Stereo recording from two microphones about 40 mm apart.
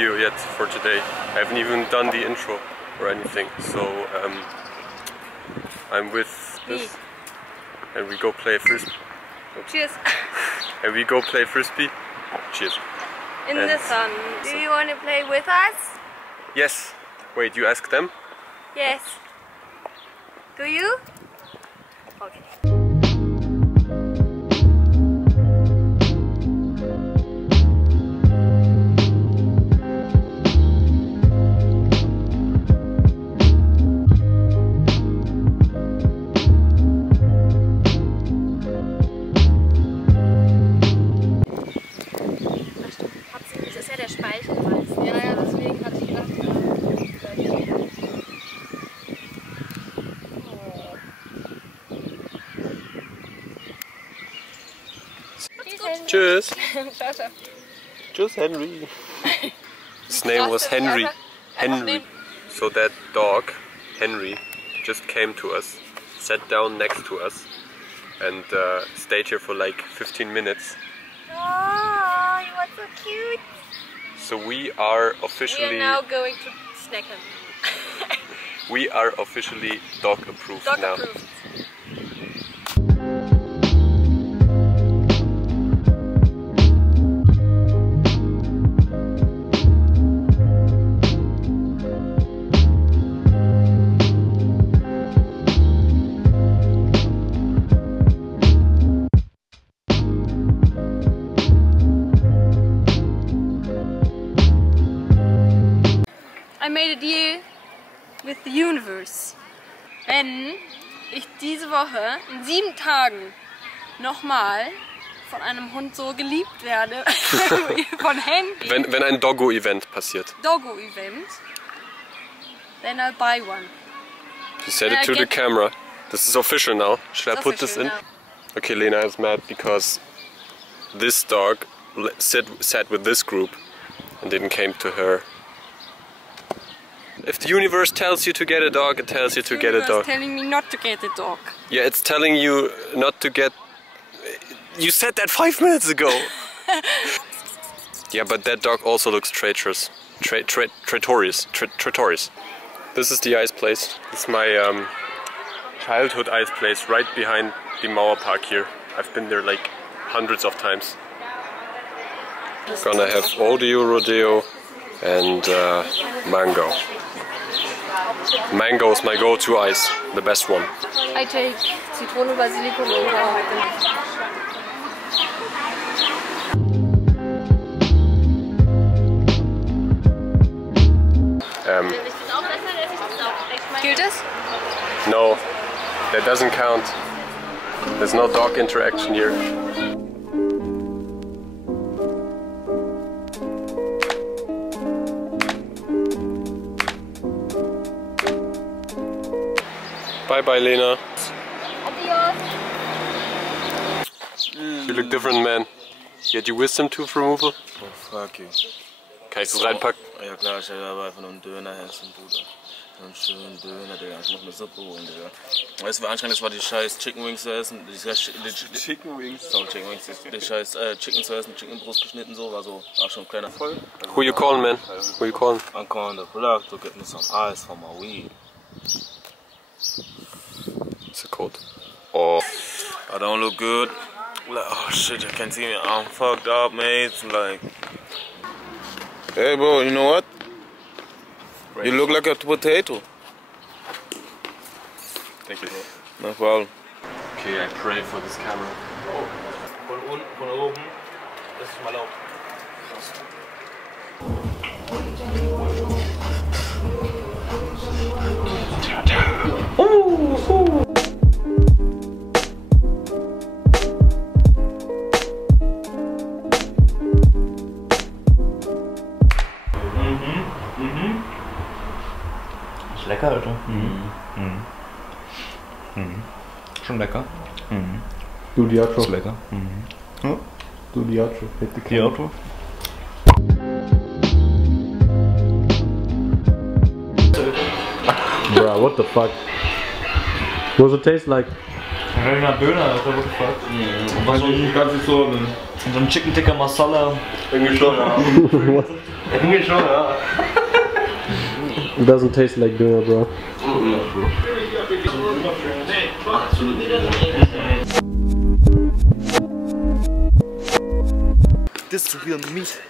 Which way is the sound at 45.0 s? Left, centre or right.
Centre.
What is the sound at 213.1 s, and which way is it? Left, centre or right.
Speech, centre.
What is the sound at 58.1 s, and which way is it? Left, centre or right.
Speech, right.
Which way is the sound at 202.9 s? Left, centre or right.
Centre.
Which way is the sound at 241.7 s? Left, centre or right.
Centre.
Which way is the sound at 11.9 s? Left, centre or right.
Centre.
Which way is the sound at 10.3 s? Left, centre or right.
Centre.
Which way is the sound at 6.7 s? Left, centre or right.
Right.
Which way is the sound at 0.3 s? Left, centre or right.
Right.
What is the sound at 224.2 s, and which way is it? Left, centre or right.
Speech, centre.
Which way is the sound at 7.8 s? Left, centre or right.
Centre.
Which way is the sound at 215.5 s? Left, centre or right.
Centre.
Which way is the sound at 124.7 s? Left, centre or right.
Centre.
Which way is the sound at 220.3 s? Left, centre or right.
Left.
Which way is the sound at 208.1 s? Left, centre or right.
Centre.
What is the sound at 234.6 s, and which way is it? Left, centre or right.
Speech, centre.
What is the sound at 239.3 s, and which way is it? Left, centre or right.
Speech, centre.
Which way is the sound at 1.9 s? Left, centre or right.
Centre.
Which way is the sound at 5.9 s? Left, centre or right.
Centre.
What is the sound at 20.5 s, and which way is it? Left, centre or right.
Speech, centre.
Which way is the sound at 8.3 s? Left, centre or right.
Centre.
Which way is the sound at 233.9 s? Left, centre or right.
Centre.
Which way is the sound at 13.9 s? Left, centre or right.
Right.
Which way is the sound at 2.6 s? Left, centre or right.
Centre.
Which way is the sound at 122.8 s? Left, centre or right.
Centre.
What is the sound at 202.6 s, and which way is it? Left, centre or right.
Vehicle, centre.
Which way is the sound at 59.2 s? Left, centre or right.
Left.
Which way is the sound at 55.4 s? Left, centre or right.
Centre.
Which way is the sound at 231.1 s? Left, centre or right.
Centre.